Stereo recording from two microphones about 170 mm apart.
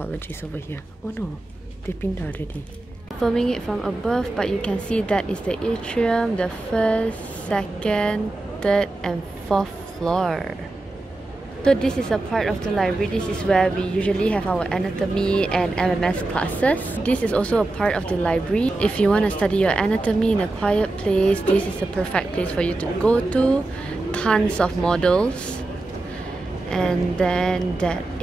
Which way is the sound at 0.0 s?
15° left (ahead or behind).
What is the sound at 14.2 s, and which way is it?
A woman's voice, 5° left (ahead or behind).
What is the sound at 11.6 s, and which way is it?
A woman's voice, 5° left (ahead or behind).